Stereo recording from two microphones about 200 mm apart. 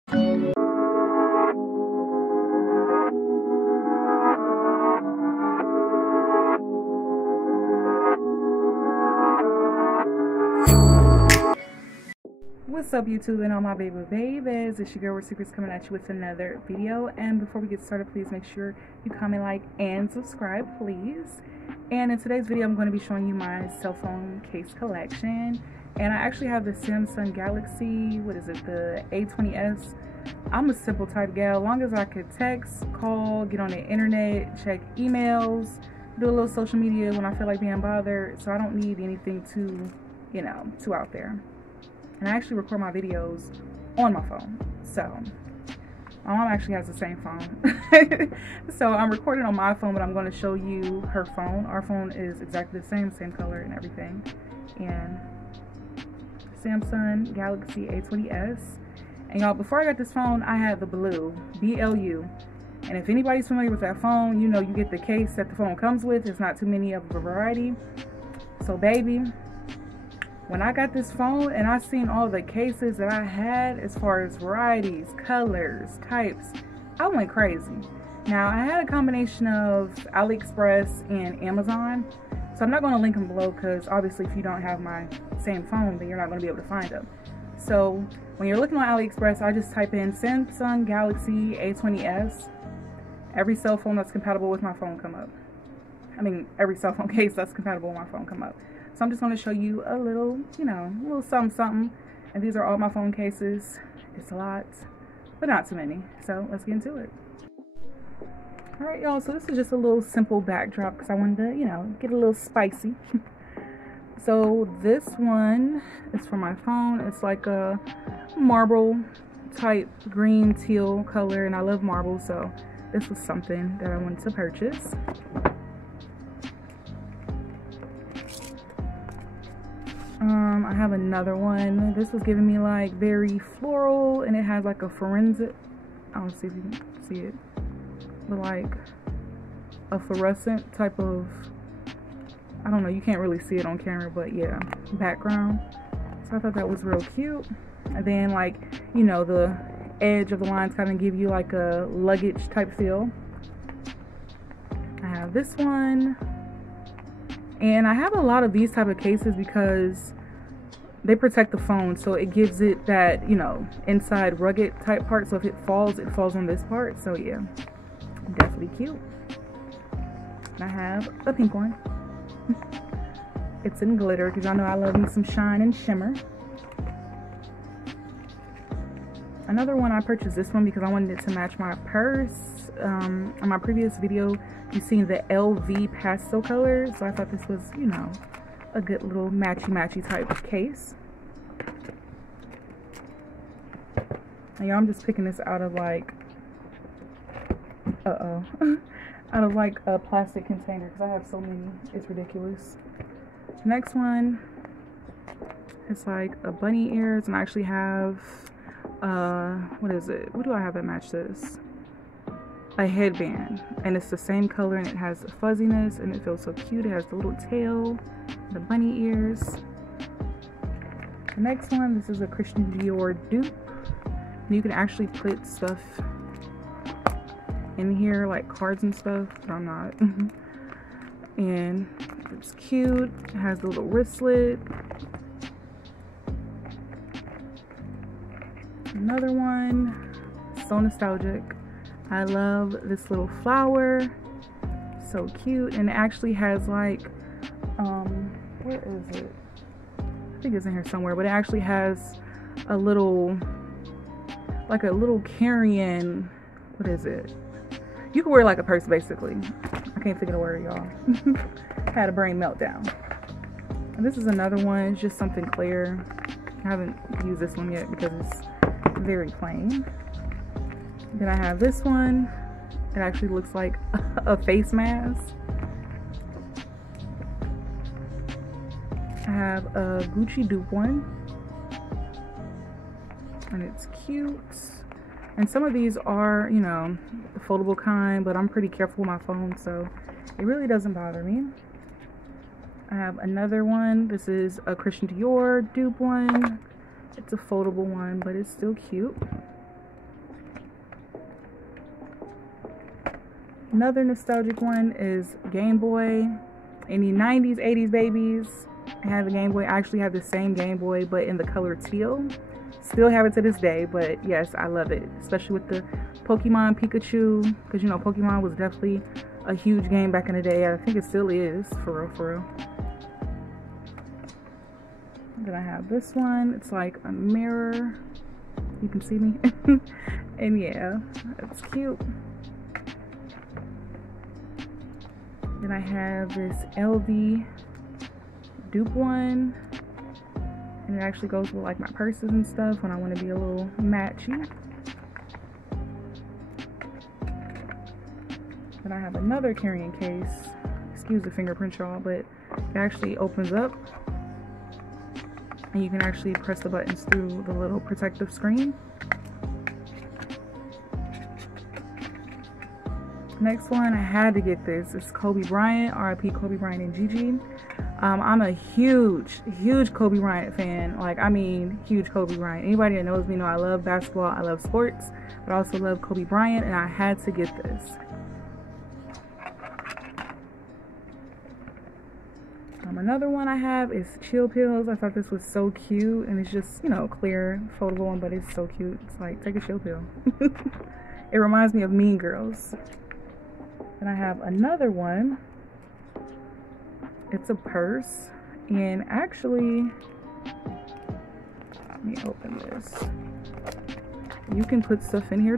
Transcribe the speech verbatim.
What's up, YouTube and all my baby babies? It's your girl with Secrets coming at you with another video. And before we get started, please make sure you comment, like, and subscribe, please. And in today's video, I'm going to be showing you my cell phone case collection. And I actually have the Samsung Galaxy, what is it, the A twenty S. I'm a simple type gal. As long as I could text, call, get on the internet, check emails, do a little social media when I feel like being bothered. So I don't need anything too, you know, too out there. And I actually record my videos on my phone. So my mom actually has the same phone. So I'm recording on my phone, but I'm going to show you her phone. Our phone is exactly the same, same color and everything. And Samsung Galaxy A twenty S. And y'all, before I got this phone, I had the blue, B L U. And if anybody's familiar with that phone, you know you get the case that the phone comes with. It's not too many of a variety. So baby, when I got this phone and I seen all the cases that I had as far as varieties, colors, types, I went crazy. Now, I had a combination of AliExpress and Amazon. So I'm not going to link them below because obviously if you don't have my same phone, then you're not going to be able to find them. So when you're looking on AliExpress, I just type in Samsung Galaxy A twenty S. Every cell phone that's compatible with my phone come up. I mean, every cell phone case that's compatible with my phone come up. So I'm just going to show you a little, you know, a little something, something. And these are all my phone cases. It's a lot, but not too many. So let's get into it. All right, y'all. So this is just a little simple backdrop because I wanted to, you know, get a little spicy. So this one is for my phone. It's like a marble type green teal color, and I love marble. So this was something that I wanted to purchase. Um, I have another one. This was giving me like very floral, and it has like a forensic, I don't see if you can see it, but like a fluorescent type of, I don't know, you can't really see it on camera, but yeah, background. So I thought that was real cute. And then like, you know, the edge of the lines kind of give you like a luggage type feel. I have this one. And I have a lot of these type of cases because they protect the phone, so it gives it that, you know, inside rugged type part. So if it falls, it falls on this part. So yeah, definitely cute. And I have a pink one. It's in glitter because y'all know I love me some shine and shimmer. Another one, I purchased this one because I wanted it to match my purse. Um, on my previous video, you've seen the L V pastel color, so I thought this was, you know, a good little matchy-matchy type of case. And y'all, I'm just picking this out of like, uh-oh, out of like a plastic container because I have so many. It's ridiculous. Next one, It's like a bunny ears, and I actually have uh what is it? What do I have that match this? A headband, and it's the same color, and it has the fuzziness, and it feels so cute. It has the little tail, the bunny ears. The next one, this is a Christian Dior dupe. You can actually put stuff in here, like cards and stuff, but I'm not. And it's cute. It has the little wristlet. Another one, so nostalgic. I love this little flower, so cute. And it actually has like um where is it? I think it's in here somewhere, but it actually has a little, like a little carrying, what is it? You can wear like a purse, basically. I can't think of the word, y'all. Had a brain meltdown. And this is another one. It's just something clear. I haven't used this one yet because it's very plain. Then I have this one. It actually looks like a face mask. I have a Gucci dupe one. And it's cute. And some of these are, you know, the foldable kind, but I'm pretty careful with my phone, so it really doesn't bother me. I have another one. This is a Christian Dior dupe one. It's a foldable one, but it's still cute. Another nostalgic one is Game Boy. Any nineties, eighties babies have a Game Boy. I actually have the same Game Boy, but in the color teal. Still have it to this day, but yes, I love it, especially with the Pokemon Pikachu, because you know Pokemon was definitely a huge game back in the day. I think it still is, for real, for real. Then I have this one. It's like a mirror. You can see me. And yeah, it's cute. Then I have this L V dupe one. And it actually goes with like my purses and stuff when I want to be a little matchy. Then I have another carrying case. Excuse the fingerprint, y'all, but it actually opens up. And you can actually press the buttons through the little protective screen. Next one, I had to get this. It's Kobe Bryant, R I P Kobe Bryant and Gigi. Um, I'm a huge, huge Kobe Bryant fan. Like, I mean, huge Kobe Bryant. Anybody that knows me know I love basketball, I love sports, but I also love Kobe Bryant, and I had to get this. Um, another one I have is Chill Pills. I thought this was so cute, and it's just, you know, clear, foldable one, but it's so cute. It's like, take a chill pill. It reminds me of Mean Girls. And I have another one. It's a purse, and actually, let me open this. You can put stuff in here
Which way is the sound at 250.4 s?
10° right (ahead or behind).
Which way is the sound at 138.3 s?
5° right (ahead or behind).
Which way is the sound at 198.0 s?
10° right (ahead or behind).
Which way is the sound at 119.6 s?
5° right (ahead or behind).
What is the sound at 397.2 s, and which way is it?
Speech, 10° right (ahead or behind).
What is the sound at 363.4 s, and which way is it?
Speech, 10° right (ahead or behind).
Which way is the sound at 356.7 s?
5° right (ahead or behind).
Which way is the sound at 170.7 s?
10° right (ahead or behind).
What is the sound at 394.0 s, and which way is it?
Speech, 15° right (ahead or behind).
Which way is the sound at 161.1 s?
5° right (ahead or behind).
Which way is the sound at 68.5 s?
5° right (ahead or behind).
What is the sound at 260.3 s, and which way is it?
Speech, 15° right (ahead or behind).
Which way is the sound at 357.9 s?
5° right (ahead or behind).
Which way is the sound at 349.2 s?
10° right (ahead or behind).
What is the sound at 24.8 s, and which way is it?
A woman's voice, 5° right (ahead or behind).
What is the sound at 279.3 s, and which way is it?
Speech, 10° right (ahead or behind).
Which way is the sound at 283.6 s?
5° right (ahead or behind).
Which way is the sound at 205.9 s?
5° right (ahead or behind).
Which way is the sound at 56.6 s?
5° right (ahead or behind).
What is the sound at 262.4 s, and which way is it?
Speech, 15° right (ahead or behind).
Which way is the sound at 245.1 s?
10° right (ahead or behind).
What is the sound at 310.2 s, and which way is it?
Speech, 10° right (ahead or behind).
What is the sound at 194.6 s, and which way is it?
Speech, 15° right (ahead or behind).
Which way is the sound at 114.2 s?
5° right (ahead or behind).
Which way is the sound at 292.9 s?
10° right (ahead or behind).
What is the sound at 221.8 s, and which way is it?
Speech, 15° right (ahead or behind).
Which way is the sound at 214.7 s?
Centre (ahead or behind).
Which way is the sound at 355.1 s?
Centre (ahead or behind).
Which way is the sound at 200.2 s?
35° right (ahead or behind).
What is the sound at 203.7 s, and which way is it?
Speech, 5° right (ahead or behind).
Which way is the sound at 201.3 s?
50° right (ahead or behind).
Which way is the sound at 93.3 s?
5° right (ahead or behind).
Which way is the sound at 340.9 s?
5° right (ahead or behind).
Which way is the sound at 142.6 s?
10° right (ahead or behind).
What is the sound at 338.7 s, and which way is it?
Speech, 10° right (ahead or behind).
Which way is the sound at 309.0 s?
10° right (ahead or behind).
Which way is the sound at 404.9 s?
5° right (ahead or behind).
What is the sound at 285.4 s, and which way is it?
Speech, 5° right (ahead or behind).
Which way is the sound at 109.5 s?
10° right (ahead or behind).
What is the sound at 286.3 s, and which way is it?
Speech, 5° right (ahead or behind).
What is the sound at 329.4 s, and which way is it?
Speech, 5° right (ahead or behind).